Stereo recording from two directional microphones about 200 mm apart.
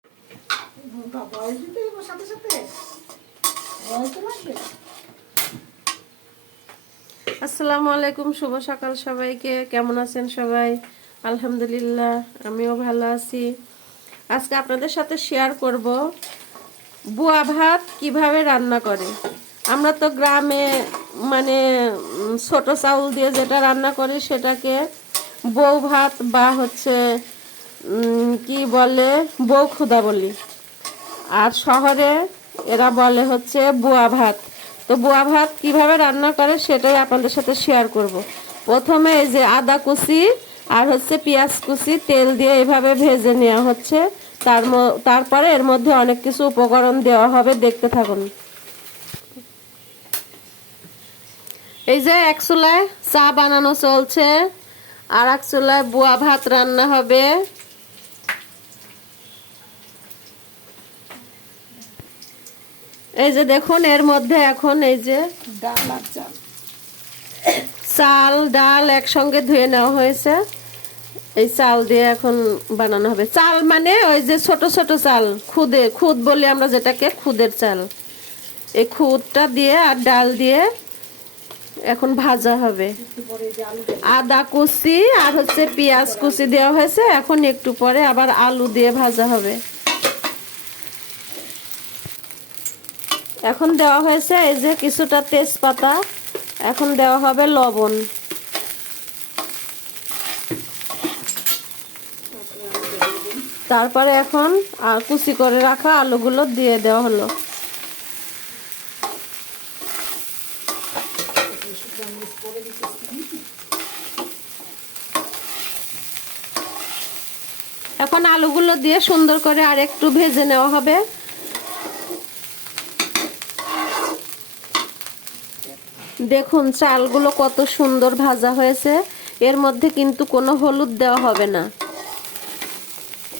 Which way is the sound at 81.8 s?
35° left (ahead or behind).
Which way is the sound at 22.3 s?
25° left (ahead or behind).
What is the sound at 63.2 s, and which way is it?
Speech, 30° left (ahead or behind).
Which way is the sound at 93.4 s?
15° left (ahead or behind).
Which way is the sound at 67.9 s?
35° left (ahead or behind).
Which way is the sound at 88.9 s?
30° left (ahead or behind).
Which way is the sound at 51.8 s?
30° left (ahead or behind).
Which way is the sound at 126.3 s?
30° left (ahead or behind).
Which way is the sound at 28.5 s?
20° left (ahead or behind).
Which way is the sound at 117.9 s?
30° left (ahead or behind).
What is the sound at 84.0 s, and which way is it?
Speech, 35° left (ahead or behind).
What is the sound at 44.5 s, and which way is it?
Speech, 25° left (ahead or behind).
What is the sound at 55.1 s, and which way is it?
Speech, 15° left (ahead or behind).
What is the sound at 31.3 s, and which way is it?
A woman's voice, 20° left (ahead or behind).